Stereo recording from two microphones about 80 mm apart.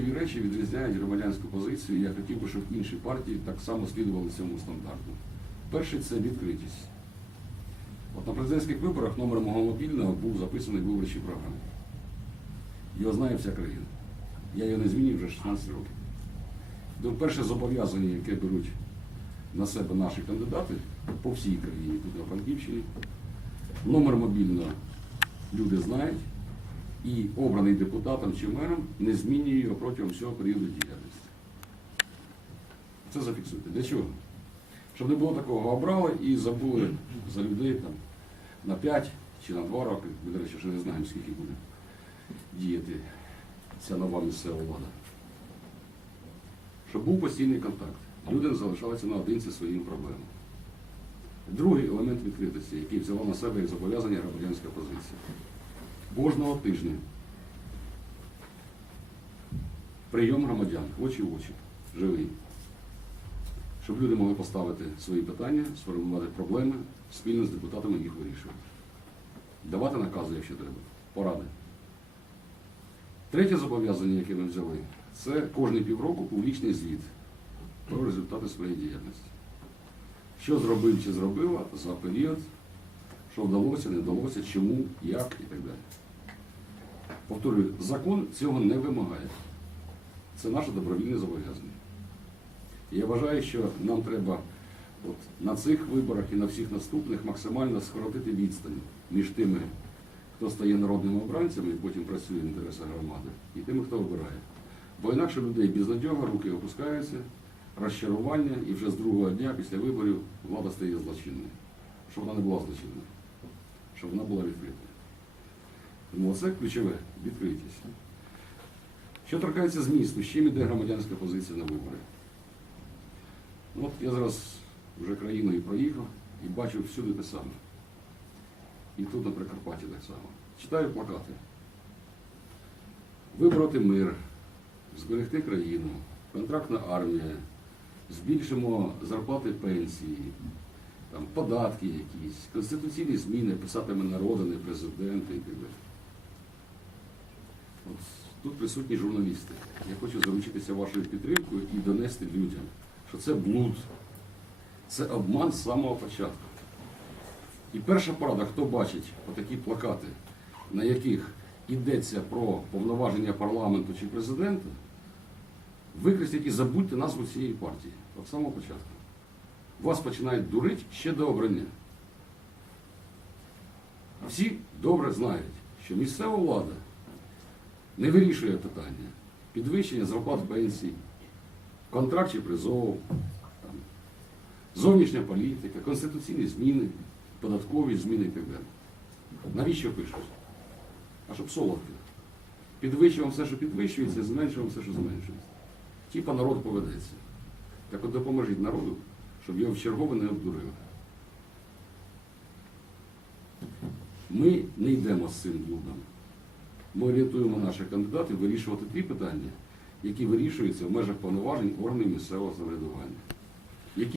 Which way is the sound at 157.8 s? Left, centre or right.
Centre.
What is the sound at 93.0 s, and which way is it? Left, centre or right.
Speech, centre.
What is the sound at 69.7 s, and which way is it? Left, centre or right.
Speech, centre.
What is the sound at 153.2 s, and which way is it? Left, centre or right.
Speech, centre.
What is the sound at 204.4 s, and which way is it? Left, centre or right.
A man's voice, centre.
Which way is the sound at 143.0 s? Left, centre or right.
Centre.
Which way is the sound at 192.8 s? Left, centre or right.
Centre.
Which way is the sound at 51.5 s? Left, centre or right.
Centre.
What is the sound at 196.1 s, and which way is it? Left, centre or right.
A man's voice, centre.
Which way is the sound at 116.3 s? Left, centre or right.
Centre.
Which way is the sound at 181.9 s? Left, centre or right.
Centre.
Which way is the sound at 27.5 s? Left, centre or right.
Centre.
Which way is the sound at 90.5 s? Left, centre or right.
Centre.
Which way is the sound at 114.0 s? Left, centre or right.
Centre.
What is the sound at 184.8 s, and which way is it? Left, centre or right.
A man's voice, centre.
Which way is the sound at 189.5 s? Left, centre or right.
Centre.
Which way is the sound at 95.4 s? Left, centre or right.
Centre.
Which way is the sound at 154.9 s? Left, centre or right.
Centre.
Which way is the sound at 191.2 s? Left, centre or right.
Centre.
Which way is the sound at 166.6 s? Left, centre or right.
Centre.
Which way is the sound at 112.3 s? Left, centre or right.
Centre.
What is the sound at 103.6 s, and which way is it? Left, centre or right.
A man's voice, centre.